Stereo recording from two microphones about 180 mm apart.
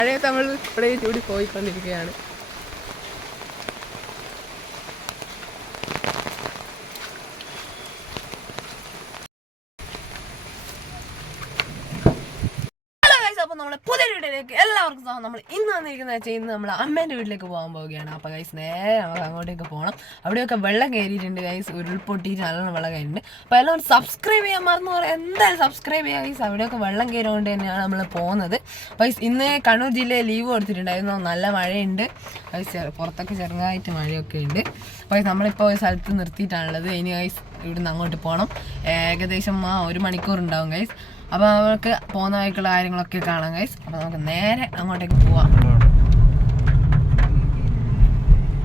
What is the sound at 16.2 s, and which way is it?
Speech, 5° left (ahead or behind).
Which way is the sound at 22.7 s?
5° left (ahead or behind).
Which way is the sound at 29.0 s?
Centre (ahead or behind).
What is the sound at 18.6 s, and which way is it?
Speech, 10° left (ahead or behind).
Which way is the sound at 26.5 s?
15° left (ahead or behind).